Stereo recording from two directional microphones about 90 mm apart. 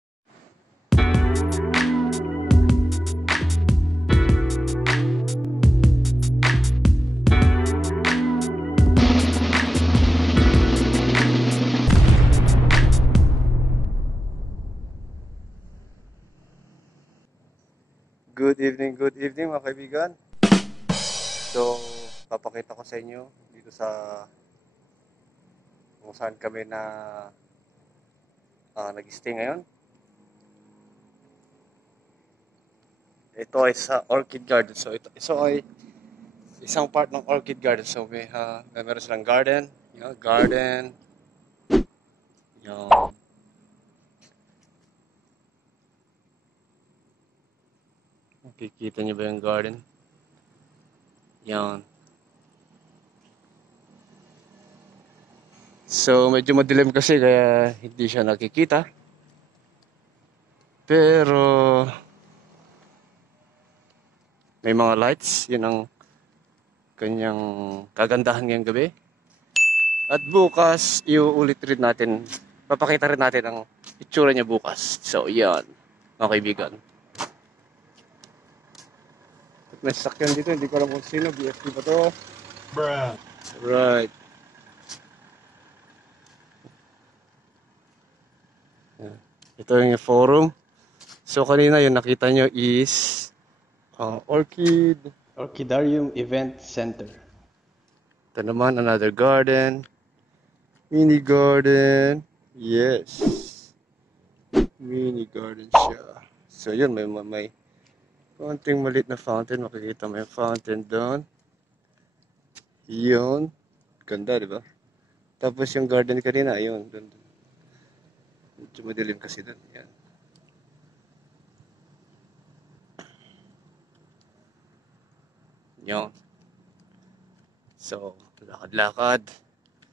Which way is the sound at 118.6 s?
40° right (ahead or behind).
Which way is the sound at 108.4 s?
35° right (ahead or behind).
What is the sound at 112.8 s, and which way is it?
A man's voice, 25° right (ahead or behind).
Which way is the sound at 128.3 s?
45° right (ahead or behind).